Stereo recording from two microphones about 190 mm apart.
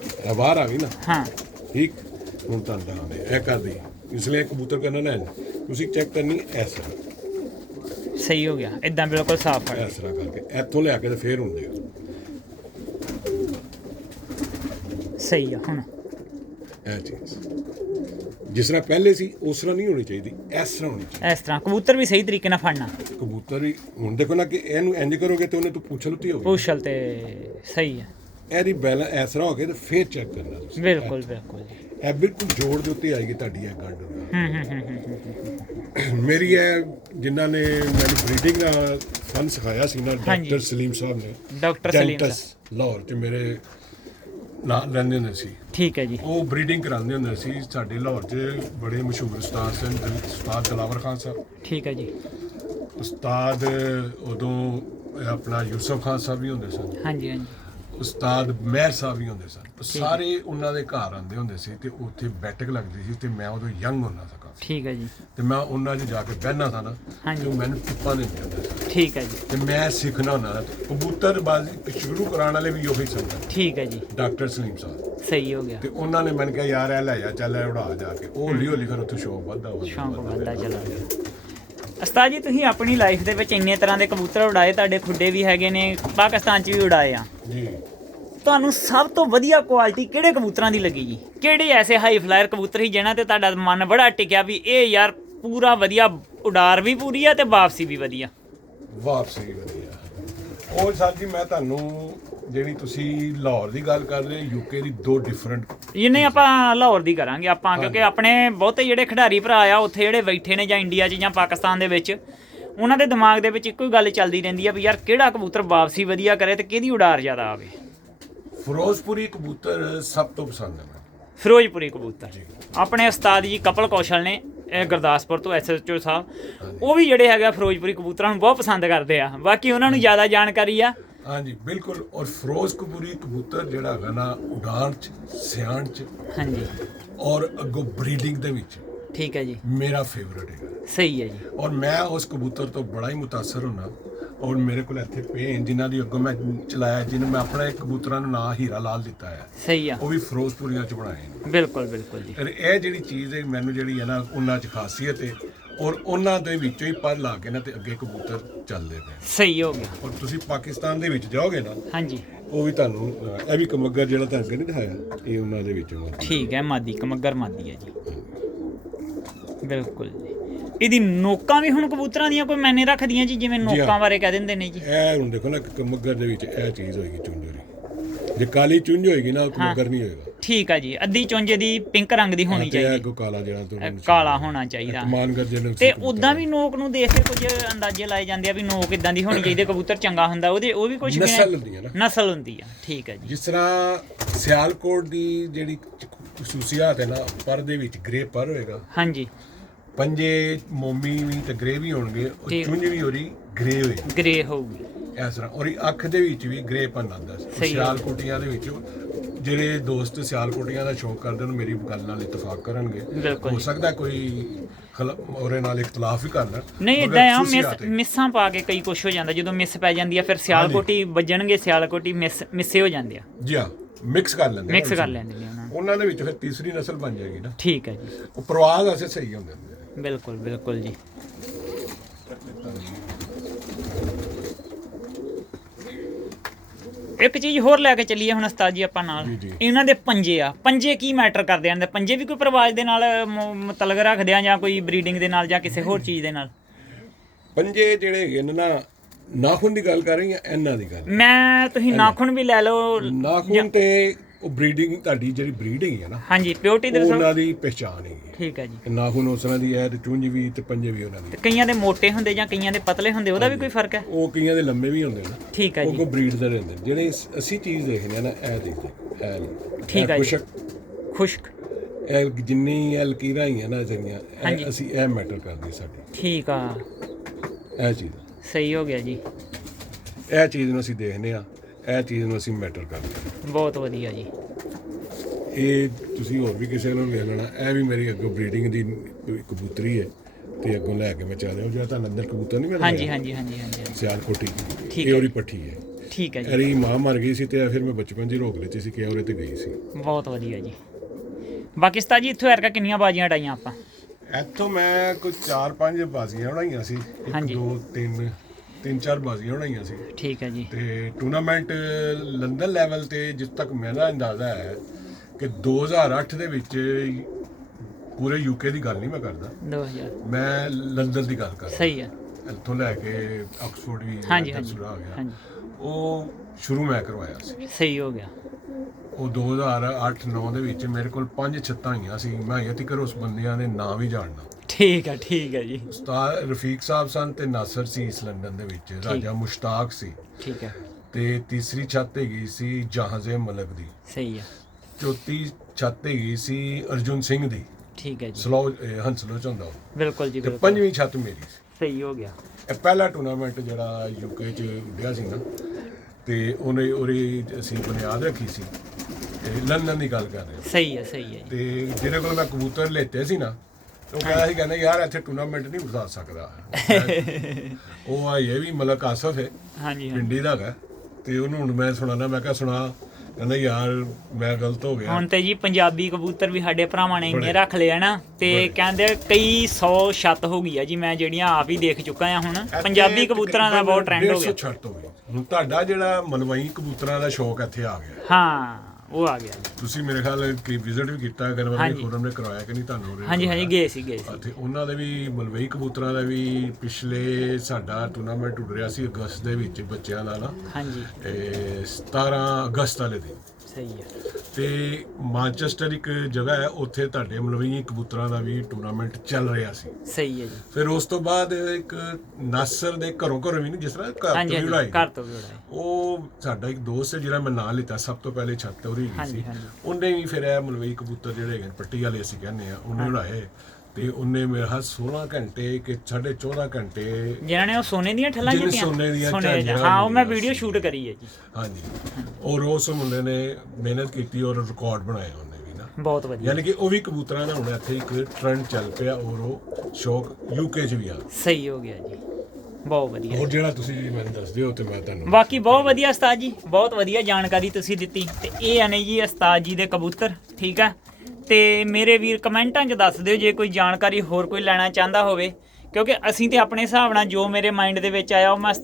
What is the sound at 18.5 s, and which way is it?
Speech, 50° right (ahead or behind).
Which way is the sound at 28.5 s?
25° right (ahead or behind).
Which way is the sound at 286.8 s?
55° right (ahead or behind).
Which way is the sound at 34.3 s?
Centre (ahead or behind).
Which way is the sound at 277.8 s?
25° right (ahead or behind).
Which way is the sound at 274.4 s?
10° right (ahead or behind).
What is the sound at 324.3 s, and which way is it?
A man's voice, 5° right (ahead or behind).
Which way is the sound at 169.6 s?
5° left (ahead or behind).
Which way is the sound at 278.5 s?
5° right (ahead or behind).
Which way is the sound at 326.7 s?
5° right (ahead or behind).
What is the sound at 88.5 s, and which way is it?
Speech, 20° right (ahead or behind).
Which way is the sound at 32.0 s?
30° right (ahead or behind).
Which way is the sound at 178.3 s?
60° right (ahead or behind).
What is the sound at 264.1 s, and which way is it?
Speech, 25° right (ahead or behind).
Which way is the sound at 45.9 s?
10° right (ahead or behind).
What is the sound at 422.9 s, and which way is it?
Speech, 10° right (ahead or behind).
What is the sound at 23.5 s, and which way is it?
Speech, 35° right (ahead or behind).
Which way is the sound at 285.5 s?
15° right (ahead or behind).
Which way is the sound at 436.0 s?
Centre (ahead or behind).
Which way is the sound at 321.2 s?
5° right (ahead or behind).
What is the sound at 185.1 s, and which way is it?
Speech, 60° right (ahead or behind).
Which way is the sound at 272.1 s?
25° right (ahead or behind).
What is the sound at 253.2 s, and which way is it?
Speech, 30° right (ahead or behind).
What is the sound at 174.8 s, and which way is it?
Speech, 50° right (ahead or behind).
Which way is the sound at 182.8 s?
60° right (ahead or behind).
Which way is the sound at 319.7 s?
5° right (ahead or behind).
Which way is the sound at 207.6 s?
5° right (ahead or behind).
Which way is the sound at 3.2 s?
55° right (ahead or behind).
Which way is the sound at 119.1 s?
Centre (ahead or behind).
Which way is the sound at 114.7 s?
5° right (ahead or behind).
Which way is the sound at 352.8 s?
15° right (ahead or behind).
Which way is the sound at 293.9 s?
55° right (ahead or behind).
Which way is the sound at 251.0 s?
5° right (ahead or behind).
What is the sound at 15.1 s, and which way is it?
Speech, 15° right (ahead or behind).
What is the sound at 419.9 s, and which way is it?
Speech, 5° right (ahead or behind).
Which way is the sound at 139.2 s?
Centre (ahead or behind).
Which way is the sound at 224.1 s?
15° right (ahead or behind).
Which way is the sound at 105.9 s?
5° right (ahead or behind).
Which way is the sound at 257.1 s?
25° right (ahead or behind).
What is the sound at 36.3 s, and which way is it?
A man's voice, 50° right (ahead or behind).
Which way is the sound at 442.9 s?
5° right (ahead or behind).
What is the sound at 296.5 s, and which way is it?
A man's voice, 55° right (ahead or behind).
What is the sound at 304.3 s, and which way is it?
Speech, 45° right (ahead or behind).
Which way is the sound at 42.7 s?
60° right (ahead or behind).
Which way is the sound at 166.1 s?
5° left (ahead or behind).